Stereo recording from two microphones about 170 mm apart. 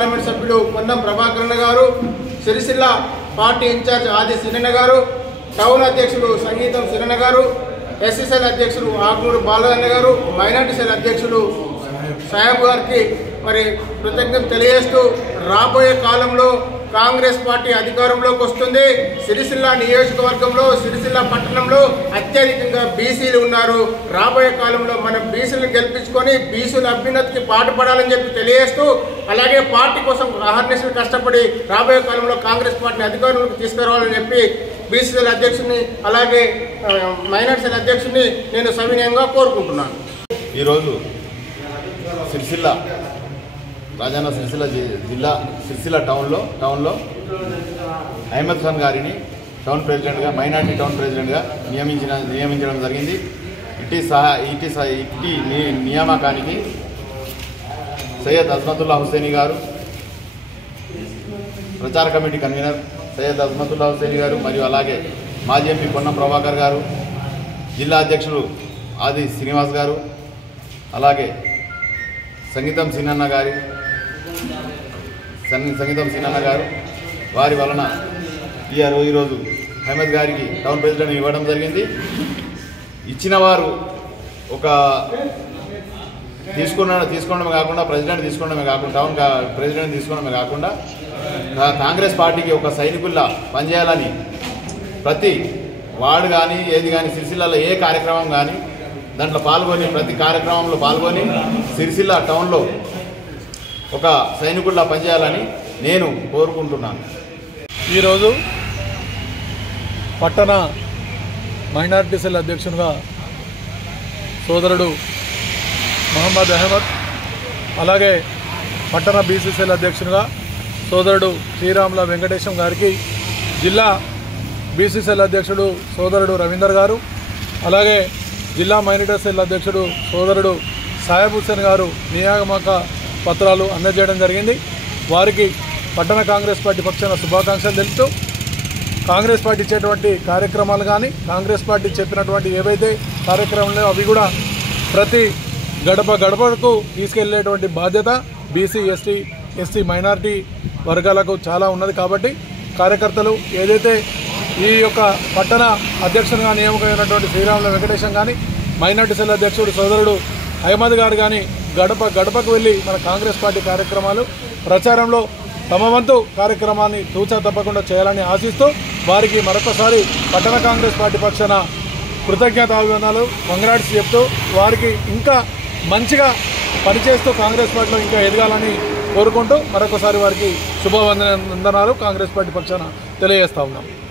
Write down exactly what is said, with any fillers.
Parliament సభ్యుడు పొన్నం ప్రభాకరణ గారు, Sircilla party incharge ఆది సిరణ గారు, టౌన్ అధ్యక్షుడు సంగీతం సిరణ గారు, ఎస్ఎస్ఎల్ అధ్యక్షుడు ఆగ్నూరు బాలదన్న గారు, మైనార్టీ సెల్ అధ్యక్షుడు సాహెబ్ గారికి మరి కృతజ్ఞత తెలియజేస్తూ రాబోయే కాలంలో కాంగ్రెస్ పార్టీ అధికారంలోకి వస్తుంది. సిరిసిల్ల నియోజకవర్గంలో సిరిసిల్ల పట్టణంలో అత్యధికంగా బీసీలు ఉన్నారు. రాబోయే కాలంలో మనం బీసీలను గెలిపించుకొని బీసీల అభ్యున్నతికి పాటుపడాలని చెప్పి తెలియజేస్తూ అలాగే పార్టీ కోసం అహర్నిశలు కష్టపడి రాబోయే కాలంలో కాంగ్రెస్ పార్టీని అధికారంలోకి తీసుకురావాలని చెప్పి బీసీల అధ్యక్షుడిని అలాగే మైనార్టీ సెల్ అధ్యక్షుడిని నేను సవినయంగా కోరుకుంటున్నాను. ఈరోజు సిరిసిల్ల రాజన్న సిరిసిల్ల జిల్లా సిరిసిల్ల టౌన్లో టౌన్లో అహ్మద్ ఖాన్ గారిని టౌన్ ప్రెసిడెంట్గా మైనార్టీ టౌన్ ప్రెసిడెంట్గా నియమించిన నియమించడం జరిగింది. ఇటీ సహా ఇటీ ఇటీ నియామకానికి సయ్యద్ అజ్మతుల్లా హుసేని గారు, ప్రచార కమిటీ కన్వీనర్ సయ్యద్ అజ్మతుల్లా హుసేని గారు మరియు అలాగే మాజీ ఎంపీ పొన్నం ప్రభాకర్ గారు, జిల్లా అధ్యక్షుడు ఆది శ్రీనివాస్ గారు, అలాగే సంగీతం సీనన్న గారి సంగీతం సీనన్న గారు వారి వలన ఈరోజు అహ్మద్ గారికి టౌన్ ప్రెసిడెంట్ ఇవ్వడం జరిగింది. ఇచ్చిన వారు ఒక తీసుకున్న తీసుకోవడమే కాకుండా ప్రెసిడెంట్ తీసుకోవడమే కాకుండా టౌన్ ప్రెసిడెంట్ తీసుకోవడమే కాకుండా కాంగ్రెస్ పార్టీకి ఒక సైనికుల్లా పనిచేయాలని ప్రతి వార్డు కానీ ఏది కానీ సిరిసిల్లలో ఏ కార్యక్రమం కానీ దాంట్లో పాల్గొని ప్రతి కార్యక్రమంలో పాల్గొని సిరిసిల్ల టౌన్లో ఒక సైనికుల్లా పనిచేయాలని నేను కోరుకుంటున్నాను. ఈరోజు పట్టణ మైనార్టీ సెల్ అధ్యక్షునిగా సోదరుడు మహమ్మద్ అహ్మద్, అలాగే పట్టణ బీసీ సెల్ అధ్యక్షునిగా సోదరుడు శ్రీరాముల వెంకటేశం గారికి, జిల్లా బీసీ సెల్ అధ్యక్షుడు సోదరుడు రవీందర్ గారు, అలాగే జిల్లా మైనార్టీ సెల్ అధ్యక్షుడు సోదరుడు సాహెబ్ హుసేన్ గారు నియామక పత్రాలు అందజేయడం జరిగింది. వారికి పట్టణ కాంగ్రెస్ పార్టీ పక్షాన శుభాకాంక్షలు తెలుపుతూ కాంగ్రెస్ పార్టీ ఇచ్చేటువంటి కార్యక్రమాలు కానీ కాంగ్రెస్ పార్టీ చెప్పినటువంటి ఏవైతే కార్యక్రమాలు అవి కూడా ప్రతి గడప గడపకు తీసుకెళ్లేటువంటి బాధ్యత బీసీ ఎస్టీ ఎస్సీ మైనార్టీ వర్గాలకు చాలా ఉన్నది. కాబట్టి కార్యకర్తలు ఏదైతే ఈ యొక్క పట్టణ అధ్యక్షునిగా నియామకమైనటువంటి శ్రీరాముల వెంకటేశం కానీ మైనార్టీ సెల్ అధ్యక్షుడు సోదరుడు అహ్మద్ గారు కానీ గడప గడపకు వెళ్ళి మన కాంగ్రెస్ పార్టీ కార్యక్రమాలు ప్రచారంలో తమ వంతు కార్యక్రమాన్ని తూచా తప్పకుండా చేయాలని ఆశిస్తూ వారికి మరొకసారి పట్టణ కాంగ్రెస్ పార్టీ పక్షాన కృతజ్ఞతాభివందనాలు కంగ్రాట్స్ చెప్తూ వారికి ఇంకా మంచిగా పనిచేస్తూ కాంగ్రెస్ పార్టీలో ఇంకా ఎదగాలని కోరుకుంటూ మరొకసారి వారికి శుభవందనాలు కాంగ్రెస్ పార్టీ పక్షాన తెలియజేస్తా ఉన్నాం.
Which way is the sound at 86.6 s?
30° left (ahead or behind).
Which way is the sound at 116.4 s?
25° left (ahead or behind).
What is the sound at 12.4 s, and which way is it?
A man's voice, 30° left (ahead or behind).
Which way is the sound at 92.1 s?
30° left (ahead or behind).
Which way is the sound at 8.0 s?
30° left (ahead or behind).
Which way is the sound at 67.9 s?
30° left (ahead or behind).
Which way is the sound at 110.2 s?
30° left (ahead or behind).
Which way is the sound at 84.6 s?
30° left (ahead or behind).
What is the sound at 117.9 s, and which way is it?
Speech, 30° left (ahead or behind).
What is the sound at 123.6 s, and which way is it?
Speech, 30° left (ahead or behind).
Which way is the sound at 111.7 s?
30° left (ahead or behind).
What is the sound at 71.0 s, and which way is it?
Speech, 30° left (ahead or behind).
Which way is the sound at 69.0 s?
30° left (ahead or behind).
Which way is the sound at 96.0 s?
30° left (ahead or behind).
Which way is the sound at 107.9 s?
30° left (ahead or behind).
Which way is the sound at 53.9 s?
30° left (ahead or behind).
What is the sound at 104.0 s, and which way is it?
A man's voice, 30° left (ahead or behind).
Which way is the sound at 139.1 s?
35° left (ahead or behind).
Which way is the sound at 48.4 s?
30° left (ahead or behind).